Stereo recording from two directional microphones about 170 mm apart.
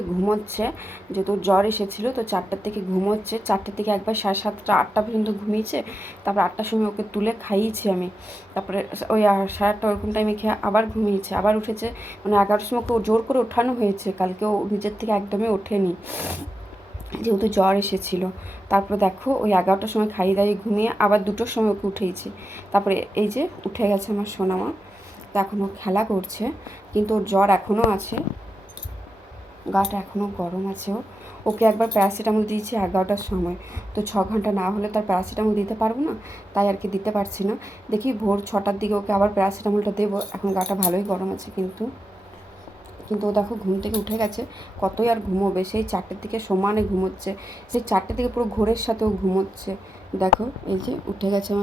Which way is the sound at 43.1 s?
20° right (ahead or behind).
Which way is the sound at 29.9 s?
10° right (ahead or behind).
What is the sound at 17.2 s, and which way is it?
Speech, 15° right (ahead or behind).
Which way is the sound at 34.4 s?
15° right (ahead or behind).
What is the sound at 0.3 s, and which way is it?
A woman's voice, 15° right (ahead or behind).